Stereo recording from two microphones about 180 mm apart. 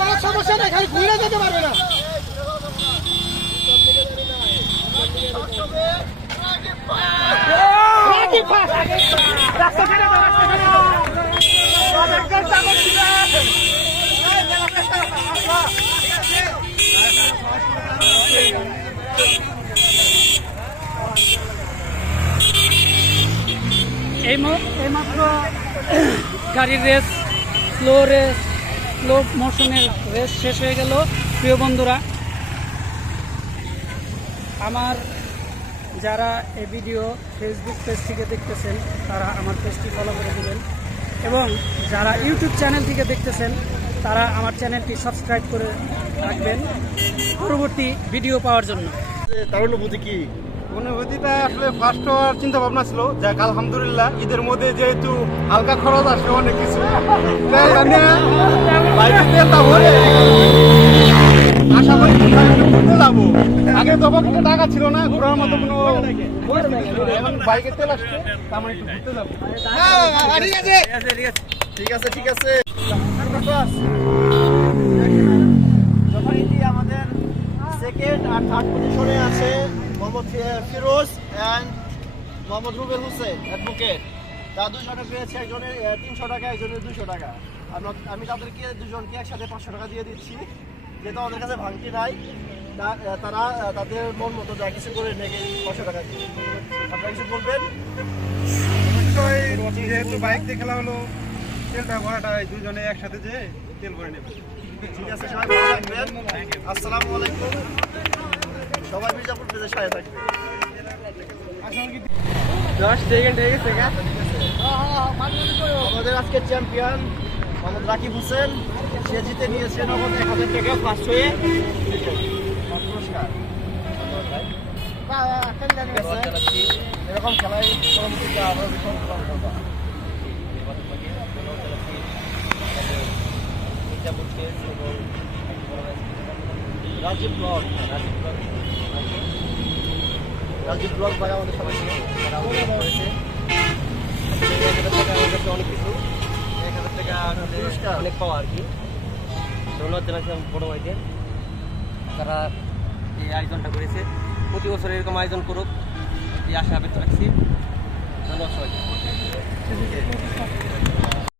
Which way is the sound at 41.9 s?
15° right (ahead or behind).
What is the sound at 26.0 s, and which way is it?
Speech, centre (ahead or behind).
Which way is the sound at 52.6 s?
10° left (ahead or behind).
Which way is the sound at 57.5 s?
25° left (ahead or behind).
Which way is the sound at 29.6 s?
Centre (ahead or behind).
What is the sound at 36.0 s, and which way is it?
Speech, 10° right (ahead or behind).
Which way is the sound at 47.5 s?
10° right (ahead or behind).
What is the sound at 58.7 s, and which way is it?
Speech, 10° left (ahead or behind).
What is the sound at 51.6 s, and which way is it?
Speech, 20° left (ahead or behind).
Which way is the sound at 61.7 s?
20° left (ahead or behind).